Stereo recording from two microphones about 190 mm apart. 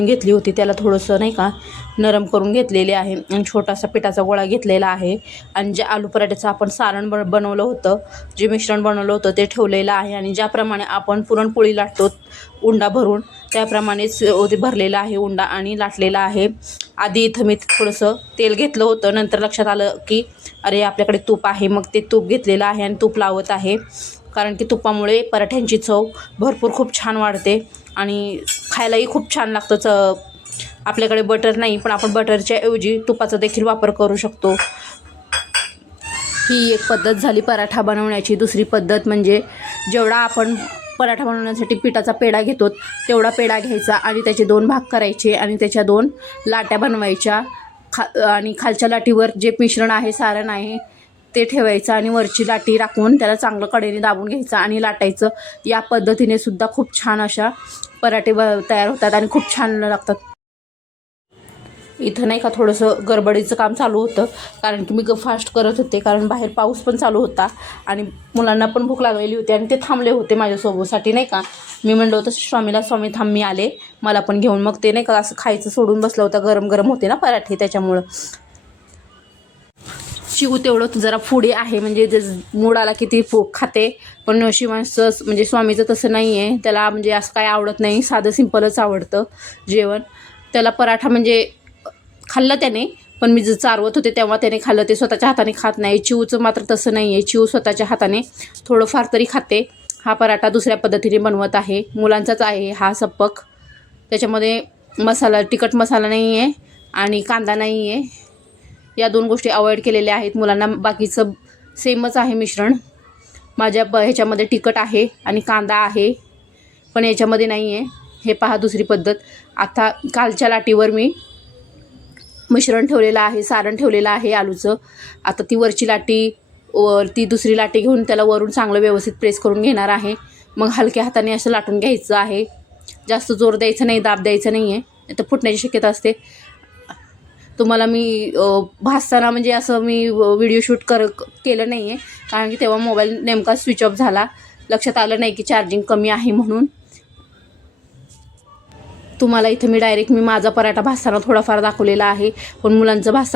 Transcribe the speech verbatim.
घेतली होती त्याला थोडंसं नाही का नरम करून घेतलेले आहे आणि छोटासा पिठाचा गोळा घेतलेला आहे आणि जे आलू पराठ्याचं आपण सारण ब बनवलं होतं जे मिश्रण बनवलं होतं ते ठेवलेलं आहे आणि ज्याप्रमाणे आपण पुरणपोळी लाटतो उंडा भरून त्याप्रमाणेच ते भरलेला आहे उंडा आणि लाटलेला आहे। आधी इथं मी थोडंसं तेल घेतलं होतं, नंतर लक्षात आलं की अरे आपल्याकडे तूप आहे, मग ते तूप घेतलेलं आहे आणि तूप लावत आहे कारण की तुपामुळे पराठ्यांची चव भरपूर खूप छान वाढते आणि खायलाही खूप छान लागतं। च आपल्याकडे बटर नाही पण आपण बटरच्या ऐवजी तुपाचा देखील वापर करू शकतो। ही एक पद्धत झाली पराठा बनवण्याची। दुसरी पद्धत म्हणजे जेवढा आपण पराठा बनवण्यासाठी पिठाचा पेढा घेतो तेवढा पेढा घ्यायचा आणि त्याचे दोन भाग करायचे आणि त्याच्या दोन लाट्या बनवायच्या खा आणि खालच्या लाटीवर जे मिश्रण आहे सारण आहे ते ठेवायचं आणि वरची लाटी राखून त्याला चांगलं कडेने दाबून घ्यायचं आणि लाटायचं। या पद्धतीने सुद्धा खूप छान अशा पराठे तयार होतात आणि खूप छान लागतात। इथं नाही का थोडंसं गडबडीचं काम चालू होतं कारण की मी ग फास्ट करत होते कारण बाहेर पाऊस पण चालू होता आणि मुलांना पण भूक लागलेली होती आणि ते थांबले होते माझ्यासोबतसाठी नाही का। मी म्हणलं होतं स्वामीला स्वामी थांब मी आले मला पण घेऊन, मग ते नाही का असं खायचं सोडून बसलं होतं, गरम गरम होते ना पराठे त्याच्यामुळं। शिव तेवढं जरा पुढे आहे म्हणजे जे मूड आला की ती फूक खाते, पण शिवांचं म्हणजे स्वामीचं तसं नाही आहे, त्याला म्हणजे असं काय आवडत नाही, साधं सिंपलच आवडतं जेवण। त्याला पराठा म्हणजे खाल्लं त्याने पण मी जे चारवत होते तेव्हा त्याने खाल्लं, ते स्वतःच्या हाताने खात नाही। चिवचं मात्र तसं नाही आहे, चिव स्वतःच्या हाताने थोडंफार तरी खाते। हा पराठा दुसऱ्या पद्धतीने बनवत आहे, मुलांचाच आहे हा सपक, त्याच्यामध्ये मसाला तिखट मसाला नाही आहे आणि कांदा नाही आहे, या दोन गोष्टी अवॉइड केलेल्या आहेत मुलांना। बाकीचं सेमच आहे मिश्रण, माझ्या ब ह्याच्यामध्ये तिखट आहे आणि कांदा आहे पण याच्यामध्ये नाही आहे। हे पहा दुसरी पद्धत। आता कालच्या लाटीवर मी मिश्रण ठेवलेलं आहे, सारण ठेवलेलं आहे आलूचं। आता ती वरची लाटी वर ती दुसरी लाटी घेऊन त्याला वरून चांगलं व्यवस्थित प्रेस करून घेणार आहे, मग हलक्या हाताने असं लाटून घ्यायचं आहे, जास्त जोर द्यायचं नाही, दाब द्यायचं नाही आहे तर फुटण्याची शक्यता असते। तुम्हाला मी भाजताना म्हणजे असं मी व्हिडिओ शूट कर केलं नाही आहे कारण की तेव्हा मोबाईल नेमका स्विच ऑफ झाला, लक्षात आलं नाही की चार्जिंग कमी आहे म्हणून। तुम्हाला इथं मी डायरेक्ट मी माझा पराठा भाजताना थोडाफार दाखवलेला आहे पण मुलांचं भाजताना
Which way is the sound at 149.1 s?
5° left (ahead or behind).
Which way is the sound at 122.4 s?
5° left (ahead or behind).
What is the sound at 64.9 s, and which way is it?
Speech, 25° left (ahead or behind).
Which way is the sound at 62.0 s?
10° left (ahead or behind).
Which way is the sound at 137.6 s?
5° left (ahead or behind).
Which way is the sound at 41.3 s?
15° left (ahead or behind).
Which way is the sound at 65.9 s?
25° left (ahead or behind).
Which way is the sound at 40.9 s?
25° left (ahead or behind).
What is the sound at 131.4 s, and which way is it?
A woman's voice, 5° left (ahead or behind).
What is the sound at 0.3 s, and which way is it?
Speech, 5° left (ahead or behind).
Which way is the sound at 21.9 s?
5° left (ahead or behind).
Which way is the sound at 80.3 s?
10° left (ahead or behind).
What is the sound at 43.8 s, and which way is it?
Speech, 15° left (ahead or behind).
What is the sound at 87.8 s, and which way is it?
Speech, 10° left (ahead or behind).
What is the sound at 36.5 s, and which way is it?
Speech, 20° left (ahead or behind).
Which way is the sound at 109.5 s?
5° left (ahead or behind).